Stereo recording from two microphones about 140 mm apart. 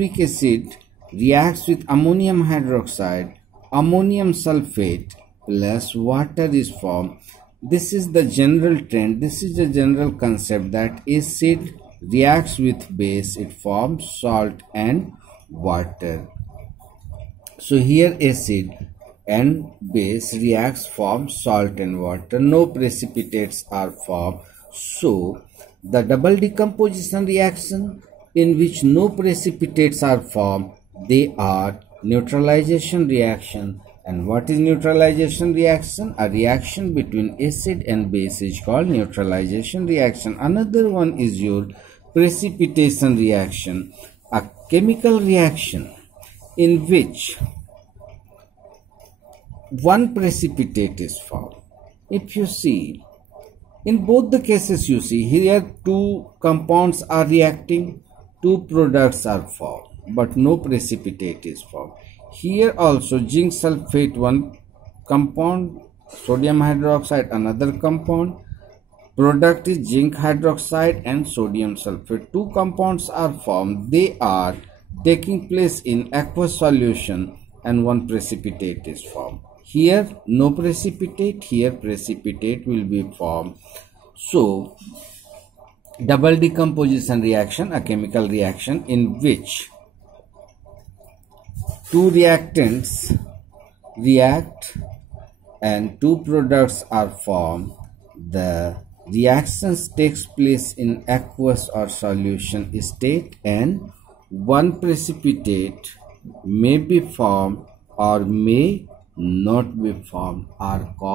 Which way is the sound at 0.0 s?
20° right (ahead or behind).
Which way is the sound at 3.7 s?
10° right (ahead or behind).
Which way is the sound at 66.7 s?
15° right (ahead or behind).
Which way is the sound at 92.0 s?
20° right (ahead or behind).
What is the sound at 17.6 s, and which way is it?
Speech, 20° right (ahead or behind).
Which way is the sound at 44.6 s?
15° right (ahead or behind).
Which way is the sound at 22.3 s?
15° right (ahead or behind).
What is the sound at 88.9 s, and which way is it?
Speech, 15° right (ahead or behind).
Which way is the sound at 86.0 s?
10° right (ahead or behind).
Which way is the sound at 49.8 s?
20° right (ahead or behind).